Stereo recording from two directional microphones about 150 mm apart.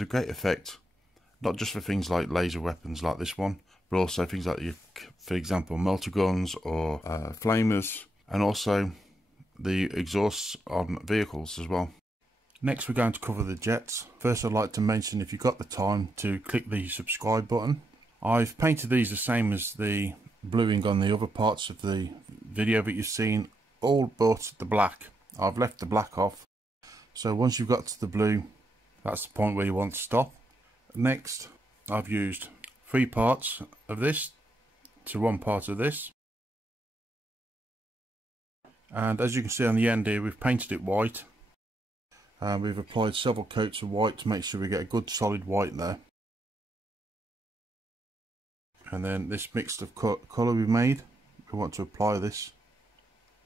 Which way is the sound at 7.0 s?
20° left (ahead or behind).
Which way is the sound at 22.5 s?
10° right (ahead or behind).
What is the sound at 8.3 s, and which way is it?
Speech, centre (ahead or behind).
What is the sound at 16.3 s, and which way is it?
Speech, 10° right (ahead or behind).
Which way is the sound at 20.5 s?
30° right (ahead or behind).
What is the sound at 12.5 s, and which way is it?
Speech, 10° right (ahead or behind).